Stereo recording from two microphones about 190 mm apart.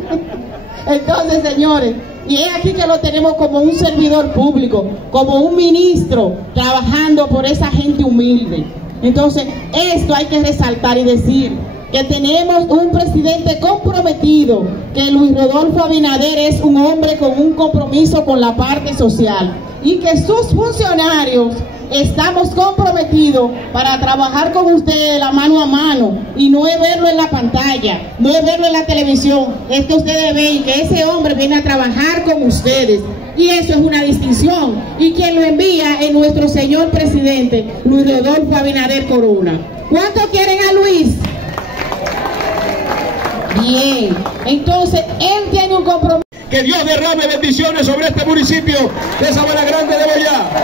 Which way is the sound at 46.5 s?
70° right (ahead or behind).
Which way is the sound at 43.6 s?
25° right (ahead or behind).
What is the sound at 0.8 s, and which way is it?
A woman's voice, 25° right (ahead or behind).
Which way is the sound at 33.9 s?
70° right (ahead or behind).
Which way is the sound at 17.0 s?
30° right (ahead or behind).